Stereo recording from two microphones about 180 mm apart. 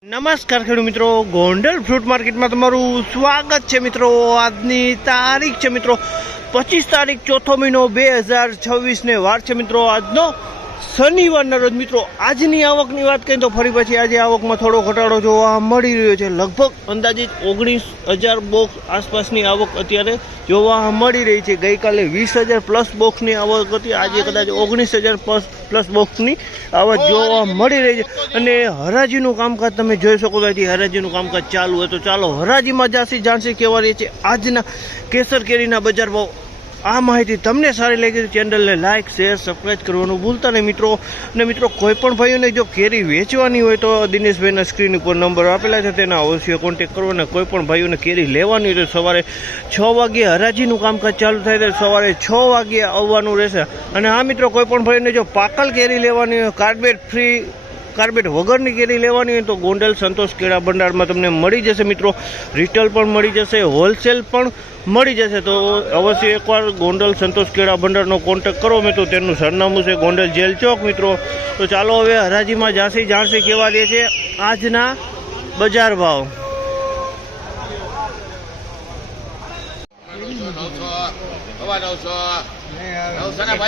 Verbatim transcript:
નમસ્કાર ખેડૂત મિત્રો, ગોંડલ ફ્રૂટ માર્કેટમાં તમારું સ્વાગત છે મિત્રો। આજની તારીખ છે મિત્રો પચીસ તારીખ ચોથો મહિનો બે હજાર છવ્વીસને વાર છે મિત્રો આજનો શનિવારના રોજ। મિત્રો આજની આવકની વાત કરીએ તો ફરી પછી આજે આવકમાં થોડો ઘટાડો જોવા મળી રહ્યો છે। લગભગ અંદાજિત ઓગણીસ હજાર બોક્સ આસપાસની આવક અત્યારે જોવા મળી રહી છે। ગઈકાલે વીસ હજાર પ્લસ બોક્સની આવક હતી, આજે કદાચ ઓગણીસ હજાર પ્લસ બોક્સની આવક જોવા મળી રહી છે। અને હરાજીનું કામકાજ તમે જોઈ શકો છો, હરાજીનું કામકાજ ચાલુ હોય તો ચાલો હરાજીમાં જાસી જાણસી કહેવા રહી છે આજના કેસર કેરીના બજાર ભાવ। આ માહિતી તમને સારી લાગી તો ચેનલને લાઇક શેર સબસ્ક્રાઈબ કરવાનું ભૂલતા નહીં મિત્રો। અને મિત્રો કોઈ પણ ભાઈઓને જો કેરી વેચવાની હોય તો દિનેશભાઈના સ્ક્રીન ઉપર નંબર આપેલા છે, તેના અવશ્ય કોન્ટેક્ટ કરો। અને કોઈ પણ ભાઈઓને કેરી લેવાની હોય તો સવારે છ વાગ્યે હરાજીનું કામકાજ ચાલુ થાય તો સવારે છ વાગ્યે આવવાનું રહેશે। અને હા મિત્રો, કોઈ પણ ભાઈઓને જો પાકલ કેરી લેવાની હોય, કાર્બેટ ફ્રી કાર્બેટ વગરની કેરી લેવાની હોય તો ગોંડલ સંતોષ કેળા ભંડારમાં તમને મળી જશે મિત્રો। રિટેલ પણ મળી જશે, હોલસેલ પણ મળી જશે। તો અવશ્ય એકવાર ગોંડલ સંતોષ કેળા ભંડારનો કોન્ટેક્ટ કરો મિત્રો। તેનું સરનામું છે ગોંડલ જેલ ચોક મિત્રો। તો ચાલો હવે હરાજીમાં જાસી જાણસી કહેવા દે છે આજના બજાર ભાવ।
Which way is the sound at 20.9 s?
20° left (ahead or behind).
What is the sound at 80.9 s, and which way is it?
Vehicle, 30° left (ahead or behind).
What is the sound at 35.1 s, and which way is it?
Speech, 10° left (ahead or behind).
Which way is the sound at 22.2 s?
15° left (ahead or behind).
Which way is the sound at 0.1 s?
Centre (ahead or behind).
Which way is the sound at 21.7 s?
5° left (ahead or behind).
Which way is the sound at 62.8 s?
10° left (ahead or behind).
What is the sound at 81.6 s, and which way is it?
Speech, 30° left (ahead or behind).